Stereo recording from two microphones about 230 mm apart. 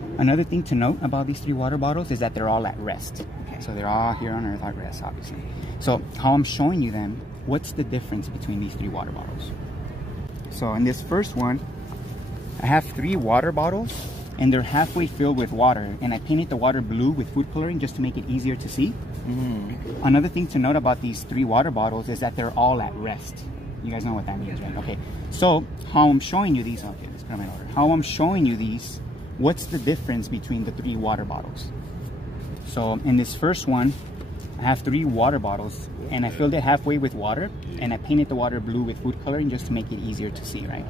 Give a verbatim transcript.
Another thing to note about these three water bottles is that they're all at rest. Okay. So they're all here on Earth at rest, obviously. So how I'm showing you them, what's the difference between these three water bottles? So in this first one, I have three water bottles and they're halfway filled with water, and I painted the water blue with food coloring just to make it easier to see. Mm-hmm. Another thing to note about these three water bottles is that they're all at rest. You guys know what that means, right? Okay, so how I'm showing you these, okay, let's put them in order. How I'm showing you these, what's the difference between the three water bottles? So in this first one, I have three water bottles and I filled it halfway with water and I painted the water blue with food coloring just to make it easier to see, right?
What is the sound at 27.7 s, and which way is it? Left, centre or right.
Speech, left.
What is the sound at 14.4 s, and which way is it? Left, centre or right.
Speech, left.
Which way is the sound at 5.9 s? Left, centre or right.
Centre.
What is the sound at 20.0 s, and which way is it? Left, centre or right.
Speech, left.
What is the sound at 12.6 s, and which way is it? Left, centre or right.
Speech, centre.